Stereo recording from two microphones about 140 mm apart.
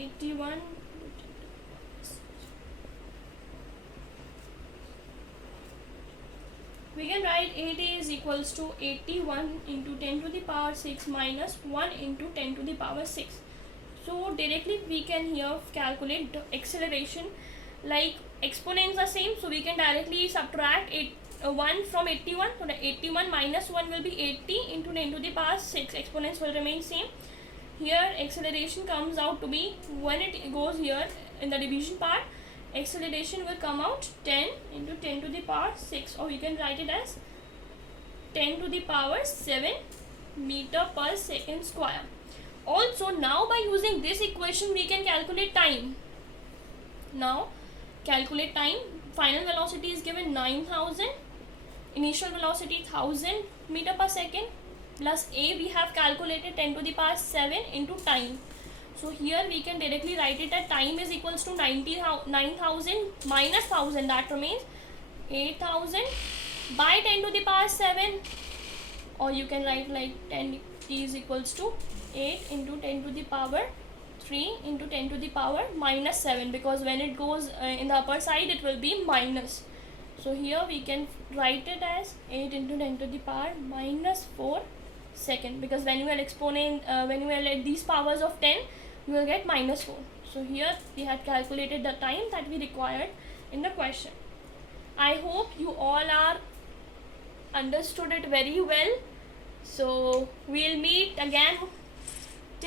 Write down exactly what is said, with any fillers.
eighty-one we can write eighty is equals to eighty-one into ten to the power six minus one into ten to the power six. So directly we can here calculate the acceleration, like exponents are same, so we can directly subtract it uh, one from eighty-one. So the eighty-one minus one will be eighty into ten to the power six. Exponents will remain same. Here acceleration comes out to be, when it goes here in the division part, acceleration will come out ten into ten to the power six, or you can write it as ten to the power seven meter per second square. Also, now by using this equation we can calculate time. Now calculate time. Final velocity is given nine thousand, initial velocity one thousand meter per second, plus a we have calculated ten to the power seven into time. So here we can directly write it that time is equals to nine thousand minus one thousand, that remains eight thousand by ten to the power seven, or you can write like ten is equals to eight into ten to the power three into ten to the power minus seven, because when it goes uh, in the upper side it will be minus. So here we can write it as eight into ten to the power minus four second, because when you will exponent uh, when you will add these powers of ten, you will get minus four. So here we had calculated the time that we required in the question. I hope you all are understood it very well. So we'll meet again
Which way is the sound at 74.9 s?
45° right (ahead or behind).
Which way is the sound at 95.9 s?
65° right (ahead or behind).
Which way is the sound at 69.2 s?
50° right (ahead or behind).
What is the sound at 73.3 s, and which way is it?
A woman's voice, 50° right (ahead or behind).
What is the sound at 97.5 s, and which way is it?
A woman's voice, 70° right (ahead or behind).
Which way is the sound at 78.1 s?
70° right (ahead or behind).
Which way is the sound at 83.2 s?
55° right (ahead or behind).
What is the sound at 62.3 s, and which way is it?
A woman's voice, 55° right (ahead or behind).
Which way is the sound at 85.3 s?
55° right (ahead or behind).